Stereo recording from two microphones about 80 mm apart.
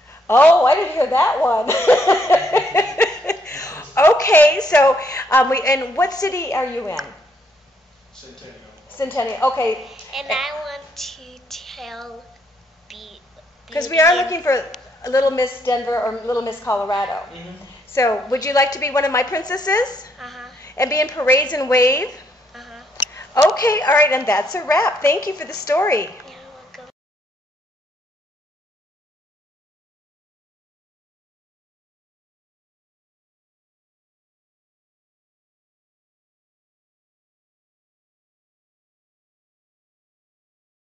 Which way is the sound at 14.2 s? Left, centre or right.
Left.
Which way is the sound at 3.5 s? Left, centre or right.
Left.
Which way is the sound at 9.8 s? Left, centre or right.
Centre.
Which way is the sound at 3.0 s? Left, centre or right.
Centre.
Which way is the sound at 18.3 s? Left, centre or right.
Left.